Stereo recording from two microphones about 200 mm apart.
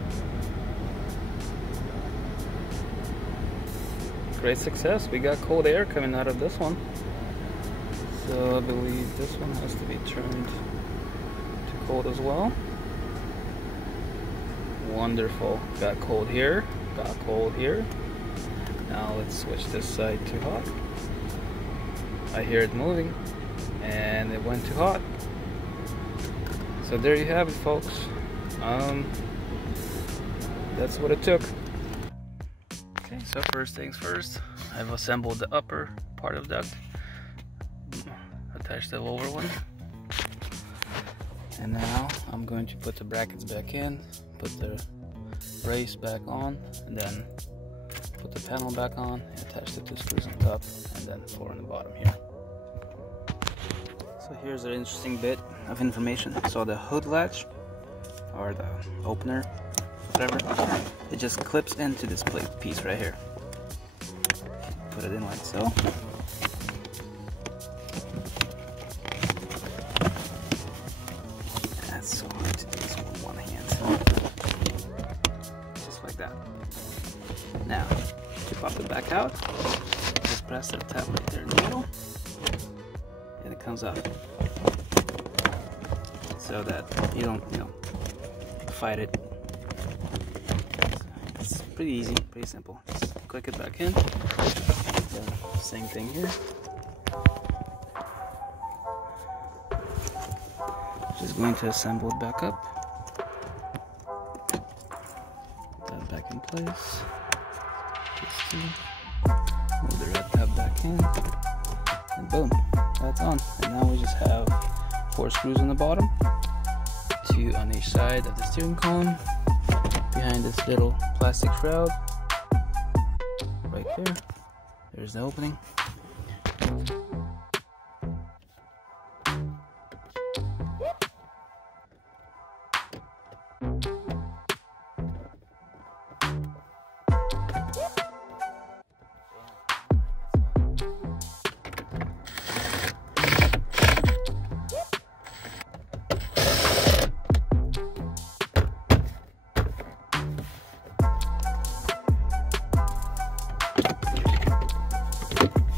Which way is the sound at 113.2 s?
10° left (ahead or behind).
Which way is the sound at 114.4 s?
Centre (ahead or behind).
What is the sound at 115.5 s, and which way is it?
Speech, 10° left (ahead or behind).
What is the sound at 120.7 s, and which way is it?
Music, 30° left (ahead or behind).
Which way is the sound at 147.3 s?
Centre (ahead or behind).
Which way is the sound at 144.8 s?
Centre (ahead or behind).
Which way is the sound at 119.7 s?
5° left (ahead or behind).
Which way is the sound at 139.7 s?
Centre (ahead or behind).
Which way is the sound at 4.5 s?
10° right (ahead or behind).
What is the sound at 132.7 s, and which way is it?
Music, centre (ahead or behind).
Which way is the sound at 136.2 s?
Centre (ahead or behind).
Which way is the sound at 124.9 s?
15° left (ahead or behind).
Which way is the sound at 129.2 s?
Centre (ahead or behind).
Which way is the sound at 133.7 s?
5° right (ahead or behind).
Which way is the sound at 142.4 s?
Centre (ahead or behind).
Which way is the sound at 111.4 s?
Centre (ahead or behind).